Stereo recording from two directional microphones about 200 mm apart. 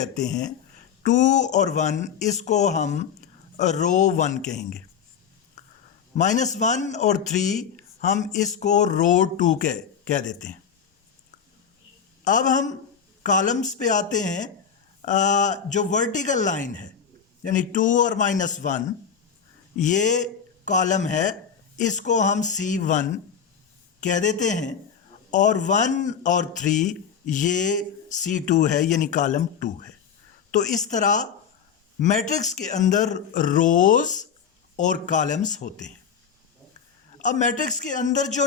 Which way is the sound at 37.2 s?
40° left (ahead or behind).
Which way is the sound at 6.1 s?
40° left (ahead or behind).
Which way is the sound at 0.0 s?
35° left (ahead or behind).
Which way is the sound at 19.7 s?
40° left (ahead or behind).